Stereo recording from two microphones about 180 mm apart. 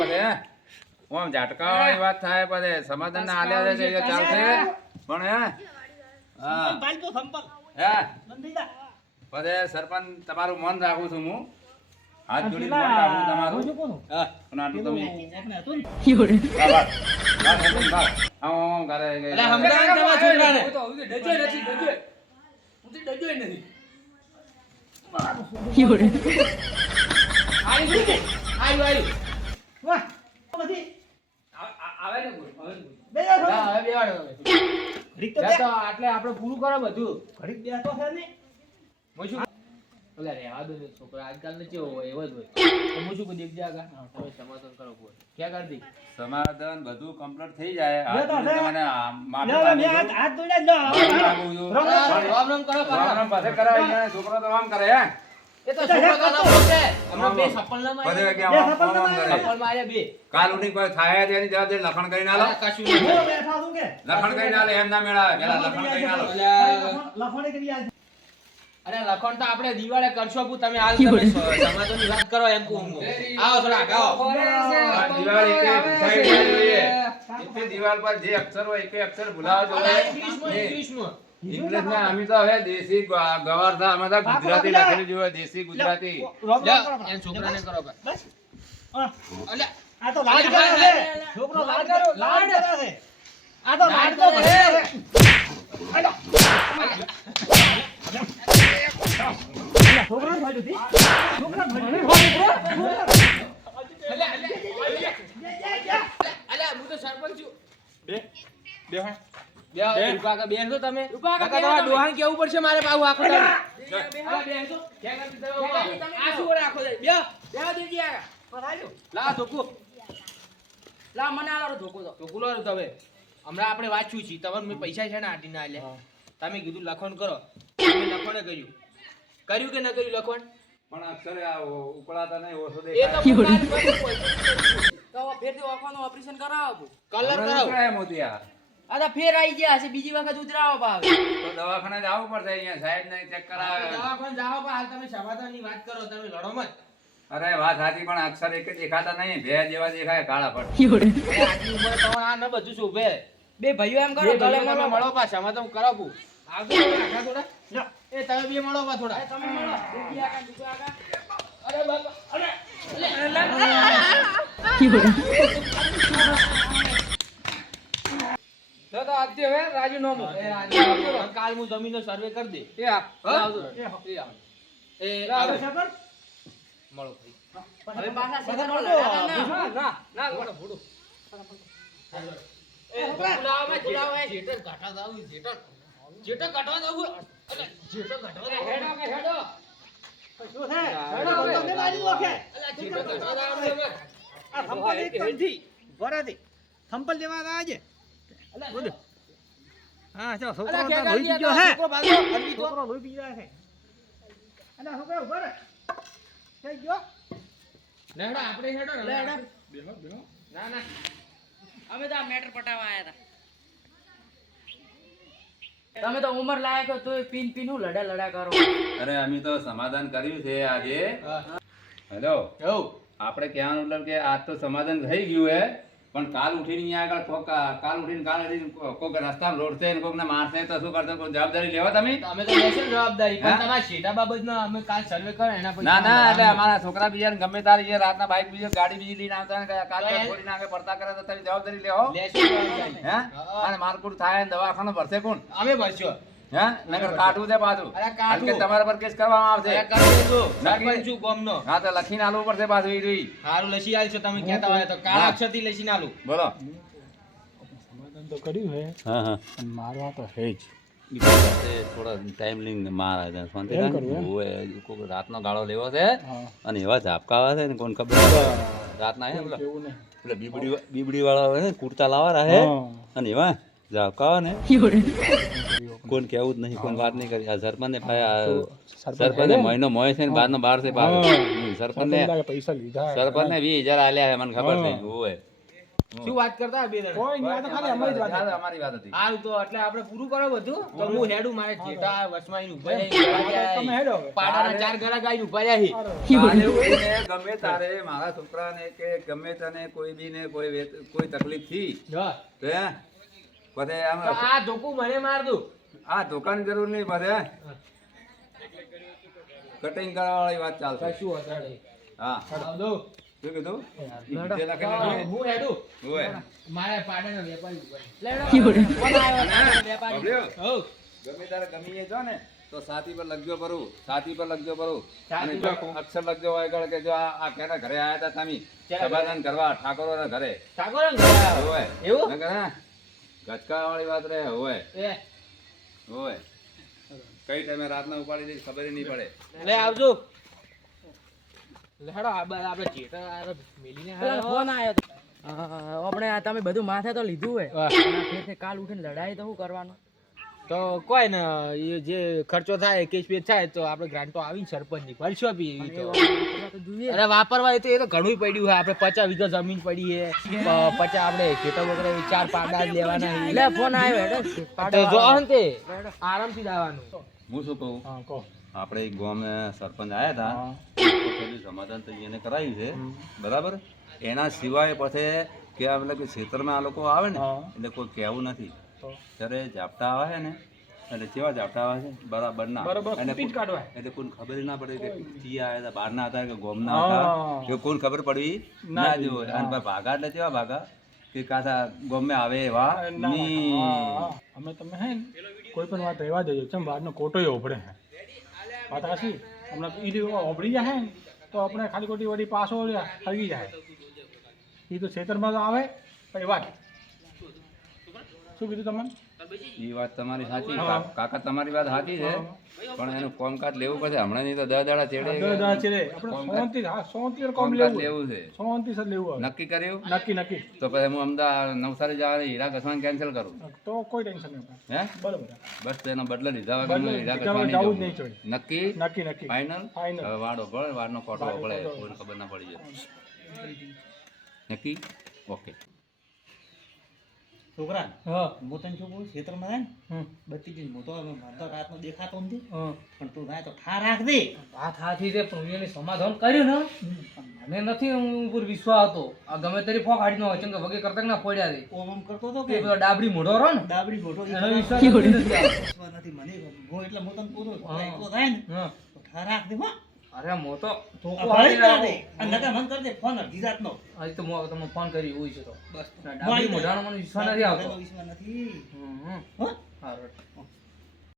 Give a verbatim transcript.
ઓમ ઝાટકા વાત થાય પછી સમાધાન ના આલ્યા છે એ ચાલશે પણ હે હા ભાઈ તો સંપલ હે બંધીદા પછી સરપંચ તમારું મન રાખું છું હું હાથ જોડી મન રાખું તમારું હા અને આટલું તમે આપણે હતું યોડે બસ બસ આમ કરે એટલે હમદાન તમારા છોકરાને તો ડજે નથી ડજે હું તો ડજે નથી યોડે આઈ ગઈ આઈ આઈ વાહ નથી આવે ને બોલ આવે ને બે હા હવે બેવાડો ઘડીક તો તો આટલે આપણે પૂરું કરો બધું ઘડીક બે તો છે ને હું શું ઓલા રે આ દો છોકરા આજકાલ ને કેવો હોય એવો જ હોય તો હું શું કોઈ દેખ જાગા તમે સમાધાન કરો બોલ ક્યાં કરી દી સમાધાન બધું કમ્પ્લીટ થઈ જાય આ તમને માફી માંગુ છું હાથ જોડ્યા લો રામ રામ કરો રામ રામ પાસે કરાય છોકરો તો આમ કરે હે એ તો છોકરો તો બોલતે અમે બે સફળ ના માર્યા બધે કે આમ સફળ માર્યા બે કાલ ઉઠી કોઈ થાય તેની જવાબદારી લખણ કરીને આલો કશું નહીં હું બેઠા છું કે લખણ કરીને આલે એમ ના મેળા પેલા લખણ કરીને આલો લખણ કરી આલ અરે લખણ તો આપણે દિવાળે કરશો પૂ તમે હાલ તમે સમાજોની વાત કરો એમ કહું આવો થોડા આવો દિવાળી કે સાઈડ જોઈએ એટલે દિવાલ પર જે અક્ષર હોય એક અક્ષર ભૂલાવો જોઈએ ઇંગ્લિશમાં ઇંગ્લિશ ના અમે તો હવે દેશી ગવાર થા અમે તો ગુજરાતી લખેલું જોઈએ દેશી ગુજરાતી એન છોકરાને કરો બસ અલે આ તો લાડ કરે છે છોકરો લાડ કરો લાડ કરે છે આ તો લાડ તો કરે આડો છોકરા ભાઈ હતી છોકરા ભાઈ અલે અલે હું તો સરપંચ છું બે બે હા બે રૂપા બેસો તમે રૂપા તમારા ડોહાન કેવું પડશે મારે પાઉ આખો બે બેસો કે કરી દો આ શું રાખો બે બે દેજી આ પરાજો લા ધોકો લા મને આલો ધોકો તો ધોકો લો તમે હમણાં આપણે વાંચ્યું છે તમને મે પૈસા છે ને આટી ના આલ્યા તમે કીધું લખણ કરો તમે લખણે કર્યું કર્યું કે ન કર્યું લખણ પણ અક્ષર આ ઉપળાતા નહીં ઓછો દે એ તો તો ફેરથી ઓખવાનું ઓપરેશન કરાવો કલર કરાવો કાય મોતિયા આ તો ફેર આવી ગયા છે બીજી વખત ઉતરાવો પાવે તો દવાખાને જાવું પડશે અહીંયા સાહેબ ને ચેક કરાવે દવાખાને જાવ પા હાલ તમે સમાધાનની વાત કરો તમે લડો મત અરે વાત સાચી પણ અક્ષર એક દેખાતા નહીં ભે જેવા દેખાય કાળા પર આટલી ઉંમર તો આ ન બધું શોભે બે ભાઈઓ એમ કરો ગલે મળો મળો પા સમાધાન કરાવું આવજો આખા થોડા એ તમે બે મળો પા થોડા તમે મળો દેખી આકા દુકો આકા અરે બાબા અરે તો તો આજે હવે રાજીનામું એ રાજીનામું કાલ હું જમીનનો સર્વે કરી દે એ આપ આવજો એ આવ એ આવો સપર મળો ભાઈ હવે પાછા સગર મળો ના ના ના ફોડો ફોડો એ બોલાવા બોલાવા જેટર કાઢા દાવ જેટર જેટર કાઢવા દાવ અરે જેટર કાઢવા દાવ હેડો કે હેડો શું છે હેડો તમને લાજી ઓકે અલા જેટર કાઢવા દાવ આ થંપલ એક કંઠી ભરાતી થંપલ દેવા આજે બોલો હા ચલો છોકરો તો લોહી પી ગયો હે છોકરો લોહી પી જાય છે અલા છોકરો ઉભા રહે થઈ ગયો લેડા આપણે હેડો લેડા બેહો બેહો ના ના અમે તો આ મેટર પટાવા આયા હતા તમે તો ઉમર લાયક હો તોય પીન પીનું લડા લડા કરો અરે અમે તો સમાધાન કર્યું છે આજે હેલો હો આપણે કહેવાનું મતલબ કે આજ તો સમાધાન થઈ ગયું હે પણ કાલ ઉઠીને અહીંયા આગળ કોક કાલ ઉઠીને કાલ કોક રસ્તામાં રોડશે ને કોકને મારશે તો શું કરશો કોઈ જવાબદારી લેવા તમે અમે તો લેશું જવાબદારી પણ તમારા શેઠા બાબતનો અમે કાલ સર્વે કરે એના પછી ના ના એટલે અમારા છોકરા બીજા ગમે તારી રાતના બાઈક બીજી ગાડી બીજી લઈને આવતા ને કાલ છોડીને આગળ પડતા કરે તો તારી જવાબદારી લેવો હે અને મારકુડ થાય ને દવાખાનો ભરશે કોણ અમે ભરશો હે નગર કાઢવું છે પાછું કે તમારા પર કેસ કરવામાં આવશે સરપંચ ગોમનો હા તો લખીને આલવું પડશે પાછું ઈ હારું લખી આલશો તમે કહેતા હોય તો કાળા અક્ષરથી લખીને આલું બોલો સમાધાન તો કર્યું હે હા હા પણ મારવા તો હે જ થોડા ટાઈમ લઈને મારા છે શાંતિ કોઈ રાતનો ગાળો લેવો છે અને એવા ઝાપકા છે ને કોને ખબર રાતના હે પેલા પેલા બીબડી બીબડી વાળા હોય ને કુર્તા લાવવાના હે અને એવા ઝાપકા ને કોણ કેવું જ નહીં કોઈ વાત નહીં કરી આ સરપંચ સરપંચ મહિનો મોય છે ને બાર નો બાર છે સરપંચ પૈસા લીધા સરપંચ ને વીસ હજાર આલ્યા છે મને ખબર છે હોય શું વાત કરતા બે જણ કોઈ નહીં તો ખાલી અમારી વાત હતી અમારી વાત હતી હાલ તો એટલે આપણે પૂરું કરો બધું તો હું હેડું મારે જેટા વસમાઈ નું ઉભા તમે હેડો પાડાના ચાર ગળા ગાઈ ઉભા જાય ગમે તારે મારા છોકરાને કે ગમે તને કોઈ બી ને કોઈ કોઈ તકલીફ થી તો પછી આમ આ ધોકું મને માર દઉં આ ધોકાની જરૂર નહીં પછી કટિંગ કરવા વાળી વાત ચાલશે શું હતા હા દો શું કીધું હું હેડું મારા પાડાનો વેપારી ગમે તારે ગમી જો ને તો સાથી પર લગજો કરું સાથી પર લગજો કરું અક્ષર લગજો હોય કે જો આ કેના ઘરે આયા હતા તમે સમાધાન કરવા ઠાકોરના ઘરે ઠાકોર હોય એવું ગચકા વાળી વાત રહે હોય હોય કઈ ટાઈમે રાતના ઉપાડી દે ખબર નહીં પડે લે આવજો લેડો આપણે જેટા મેલીને ફોન આવ્યો આપણે તમે બધું માથે તો લીધું હે કાલ ઉઠીને લડાઈ તો શું કરવાનું તો કોઈ ને એ જે ખર્ચો થાય કેસ પેચ થાય તો આપણે ગ્રાન્ટ તો આવી સરપંચ ની ભરશો બી અરે વાપરવા તો એ તો ઘણું પડ્યું છે આપણે પચાસ વીઘા જમીન પડી છે પચાસ આપણે ખેતર વગેરે ચાર પાડા લેવાના એટલે ફોન આવ્યો તો જો તે આરામથી જવાનું હું શું કહું કહો આપણે એક ગામે સરપંચ આવ્યા હતા સમાધાન તો એને કરાયું છે બરાબર એના સિવાય પછી કે મતલબ કે ક્ષેત્રમાં આ લોકો આવે ને એટલે કોઈ કહેવું નથી ત્યારે ઝાપટા આવે ને એટલે કેવા ઝાપટા આવે છે બરાબર ના એટલે કોઈ ખબર ના પડે કે ચિયા આવ્યા હતા બહાર ના હતા કે ગોમ ના હતા કે કોઈ ખબર પડવી ના જો ભાગા એટલે કેવા ભાગા કે કાથા ગોમે આવે એવા અમે તમે હે કોઈ પણ વાત રહેવા દેજો ચમ બહારનો કોટો ઓભળે હે વાત હાસી હમણાં ઈ ઓભળી જાય ને તો આપણે ખાલી ખોટી વળી પાછો હળગી જાય એ તો ખેતરમાં તો આવે પણ વાત શું કીધું તમને એ વાત તમારી સાચી કાકા તમારી વાત સાચી છે પણ એનું કોમકાજ લેવું પડશે હમણાં નહીં તો દસ દાડા ચેડે દસ દાડા ચેડે આપણે સોંતી હા સોંતી કોમ લેવું લેવું છે સોંતી સર લેવું નક્કી કર્યું નક્કી નક્કી તો પછી હું અમદાવાદ નવસારી જવાની હીરા ઘસવાનું કેન્સલ કરું તો કોઈ ટેન્શન નહીં હે બરાબર બસ તેનો બદલો લીધા વગર હીરા ઘસવાની જવું નહીં જોઈએ નક્કી નક્કી નક્કી ફાઇનલ ફાઇનલ વાડો ભળ વાડનો કોટો ભળે કોઈ ખબર ના પડી જાય નક્કી ઓકે છોકરા હા હું તને શું કહું ખેતરમાં જાય ને બધી ચીજ મોટો તો રાતનો દેખાતો નથી પણ તું જાય તો ઠા રાખ દે આ થાથી તે પ્રોબ્લેમની સમાધાન કર્યું ને મને નથી હું ઉપર વિશ્વાસ હતો આ ગમે તેરી ફોક હાડી નો ચંગ વગે કરતા ના ફોડ્યા દે ઓમ કરતો તો કે પેલો ડાબડી મોઢો રો ને ડાબડી મોઢો એનો વિશ્વાસ નથી મને હું એટલે હું તને પૂરો એકલો જાય ને તો ઠા રાખ દે હો અરે મો તો ધોકો હાડી દે નકા મન કર દે ફોન અડધી રાતનો આજ તો મો તમે ફોન કરી હોય છે તો બસ ડાબડી મોઢાનો મને વિશ્વાસ નથી આવતો વિશ્વાસ નથી હમ હો હારું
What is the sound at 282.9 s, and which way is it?
A man's voice, 35° left (ahead or behind).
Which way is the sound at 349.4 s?
Centre (ahead or behind).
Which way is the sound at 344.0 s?
30° left (ahead or behind).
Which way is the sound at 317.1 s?
40° left (ahead or behind).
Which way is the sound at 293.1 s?
Centre (ahead or behind).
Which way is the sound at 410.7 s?
20° left (ahead or behind).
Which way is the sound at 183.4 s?
40° left (ahead or behind).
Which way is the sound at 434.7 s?
40° left (ahead or behind).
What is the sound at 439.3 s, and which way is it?
Speech, 40° left (ahead or behind).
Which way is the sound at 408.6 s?
15° left (ahead or behind).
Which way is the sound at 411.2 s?
40° left (ahead or behind).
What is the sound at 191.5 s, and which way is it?
Chatter, 25° left (ahead or behind).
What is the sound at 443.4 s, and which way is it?
Speech, 40° left (ahead or behind).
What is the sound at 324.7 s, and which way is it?
A man's voice, 10° left (ahead or behind).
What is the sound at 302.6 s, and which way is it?
A man's voice, 15° left (ahead or behind).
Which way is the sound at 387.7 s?
40° left (ahead or behind).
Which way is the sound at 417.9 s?
40° left (ahead or behind).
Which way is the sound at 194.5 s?
5° left (ahead or behind).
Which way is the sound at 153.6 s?
60° left (ahead or behind).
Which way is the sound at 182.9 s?
50° left (ahead or behind).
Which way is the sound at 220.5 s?
10° left (ahead or behind).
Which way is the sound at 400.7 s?
10° left (ahead or behind).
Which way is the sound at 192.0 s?
20° left (ahead or behind).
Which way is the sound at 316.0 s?
80° left.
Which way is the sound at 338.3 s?
50° left (ahead or behind).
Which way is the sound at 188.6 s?
45° right (ahead or behind).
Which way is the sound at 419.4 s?
40° left (ahead or behind).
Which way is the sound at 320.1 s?
60° left (ahead or behind).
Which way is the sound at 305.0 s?
5° left (ahead or behind).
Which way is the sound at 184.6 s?
25° left (ahead or behind).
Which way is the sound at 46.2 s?
25° left (ahead or behind).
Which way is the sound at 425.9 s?
40° left (ahead or behind).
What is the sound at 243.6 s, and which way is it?
A man's voice, 15° left (ahead or behind).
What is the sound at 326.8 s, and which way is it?
A man's voice, 10° left (ahead or behind).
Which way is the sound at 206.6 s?
Centre (ahead or behind).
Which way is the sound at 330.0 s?
30° left (ahead or behind).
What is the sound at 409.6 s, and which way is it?
A man's voice, 40° left (ahead or behind).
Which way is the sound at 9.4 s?
20° left (ahead or behind).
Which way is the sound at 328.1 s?
30° left (ahead or behind).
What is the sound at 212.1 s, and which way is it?
A woman's voice, 55° left (ahead or behind).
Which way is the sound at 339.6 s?
35° left (ahead or behind).